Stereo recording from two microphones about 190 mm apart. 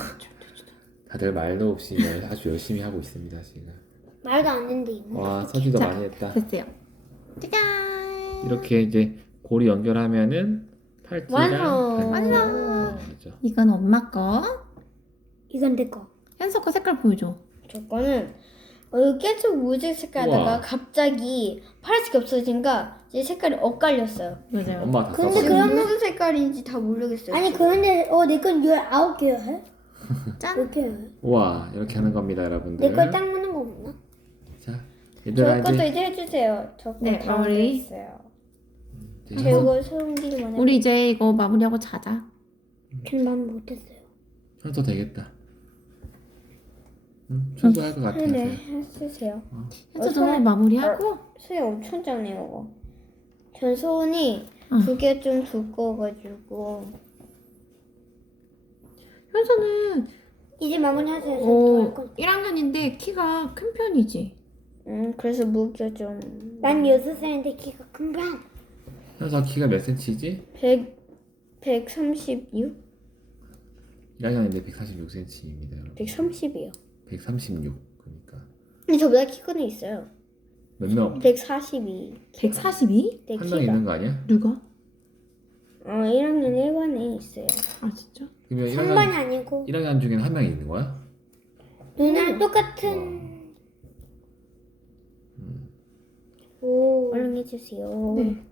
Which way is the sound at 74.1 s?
20° right (ahead or behind).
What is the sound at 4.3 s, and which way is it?
A woman's voice, 35° right (ahead or behind).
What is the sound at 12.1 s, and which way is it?
A child's voice, 35° left (ahead or behind).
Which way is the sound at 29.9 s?
25° right (ahead or behind).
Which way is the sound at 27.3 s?
15° right (ahead or behind).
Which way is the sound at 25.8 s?
Centre (ahead or behind).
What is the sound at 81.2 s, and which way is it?
Cutlery, 5° left (ahead or behind).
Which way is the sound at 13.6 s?
35° left (ahead or behind).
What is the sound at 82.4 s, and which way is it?
A woman's voice, 30° left (ahead or behind).